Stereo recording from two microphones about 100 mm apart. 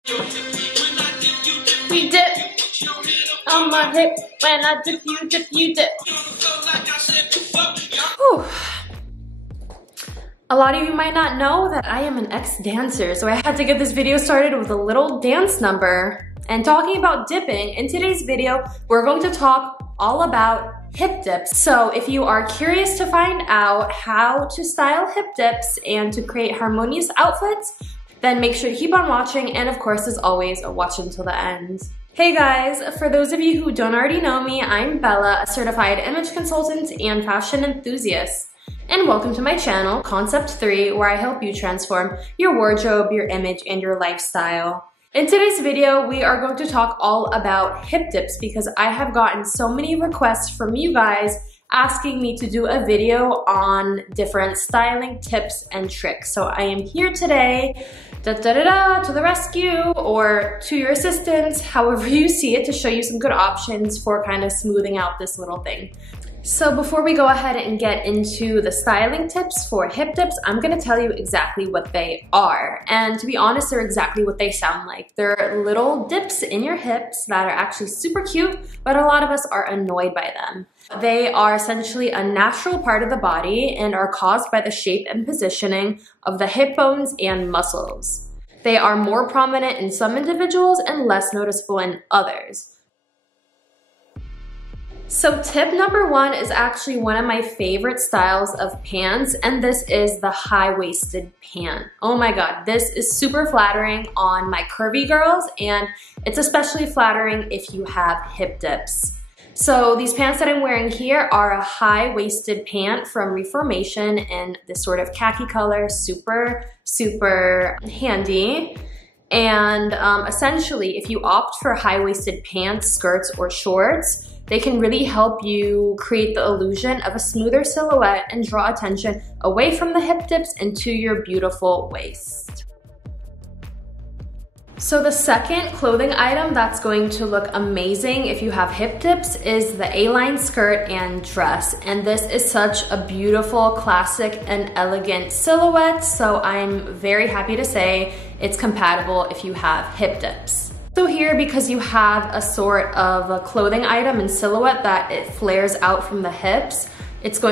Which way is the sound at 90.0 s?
15° right (ahead or behind).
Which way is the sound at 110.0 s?
Centre (ahead or behind).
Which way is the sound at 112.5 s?
5° right (ahead or behind).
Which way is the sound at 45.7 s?
5° right (ahead or behind).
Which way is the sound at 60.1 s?
Centre (ahead or behind).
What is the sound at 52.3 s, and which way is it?
A woman's voice, centre (ahead or behind).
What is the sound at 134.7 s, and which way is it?
Speech, 5° right (ahead or behind).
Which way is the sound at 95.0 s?
Centre (ahead or behind).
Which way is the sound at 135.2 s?
5° right (ahead or behind).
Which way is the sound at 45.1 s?
5° right (ahead or behind).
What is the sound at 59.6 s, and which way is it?
Speech, 10° right (ahead or behind).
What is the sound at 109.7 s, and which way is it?
A woman's voice, 15° right (ahead or behind).